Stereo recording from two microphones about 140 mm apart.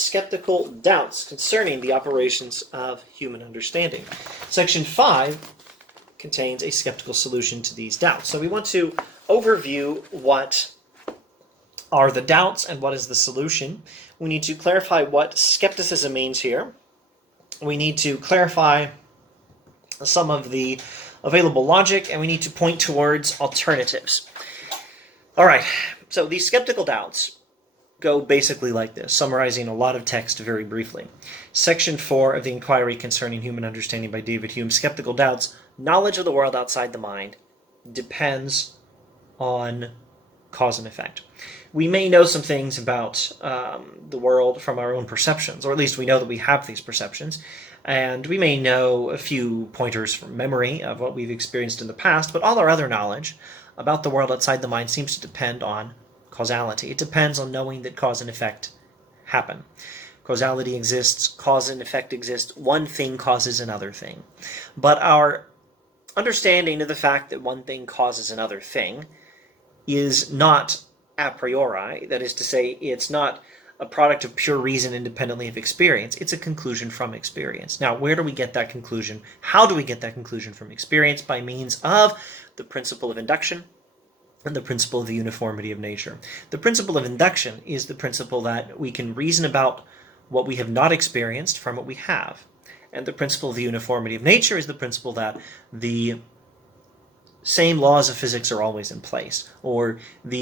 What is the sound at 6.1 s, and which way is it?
Speech, 20° right (ahead or behind).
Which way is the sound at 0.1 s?
25° right (ahead or behind).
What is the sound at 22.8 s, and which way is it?
Speech, centre (ahead or behind).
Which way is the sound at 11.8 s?
15° right (ahead or behind).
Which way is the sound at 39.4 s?
10° right (ahead or behind).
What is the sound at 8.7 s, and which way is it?
Speech, 5° right (ahead or behind).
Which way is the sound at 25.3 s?
10° right (ahead or behind).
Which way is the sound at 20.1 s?
15° right (ahead or behind).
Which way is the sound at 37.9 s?
5° right (ahead or behind).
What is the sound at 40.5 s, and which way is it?
Speech, 15° right (ahead or behind).